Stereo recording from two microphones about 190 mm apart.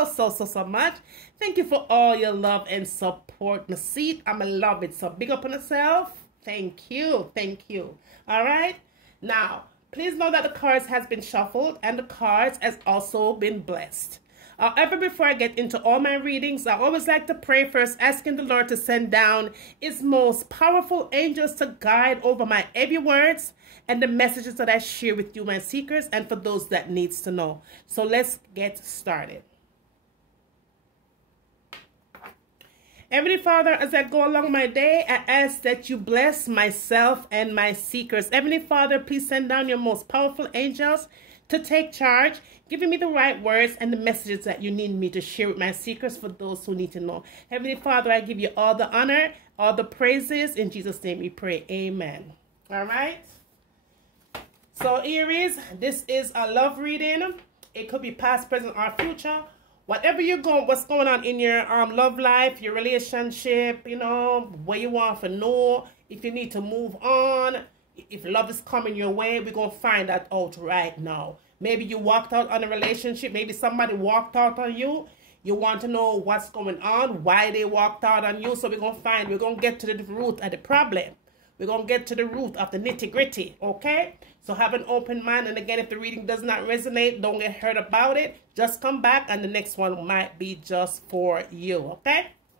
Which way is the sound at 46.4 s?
50° right (ahead or behind).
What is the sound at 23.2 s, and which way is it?
A woman's voice, 55° right (ahead or behind).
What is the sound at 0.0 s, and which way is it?
Speech, 55° right (ahead or behind).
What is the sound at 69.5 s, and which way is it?
Speech, 45° right (ahead or behind).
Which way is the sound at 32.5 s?
50° right (ahead or behind).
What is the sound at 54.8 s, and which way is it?
Speech, 50° right (ahead or behind).